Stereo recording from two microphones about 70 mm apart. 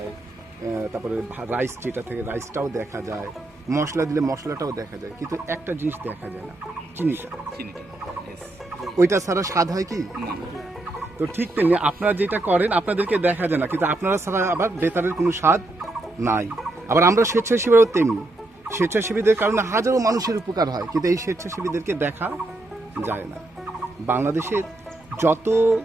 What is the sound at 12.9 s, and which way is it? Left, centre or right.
Speech, right.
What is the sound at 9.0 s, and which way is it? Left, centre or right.
Speech, right.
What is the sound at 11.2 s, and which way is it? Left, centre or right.
Speech, right.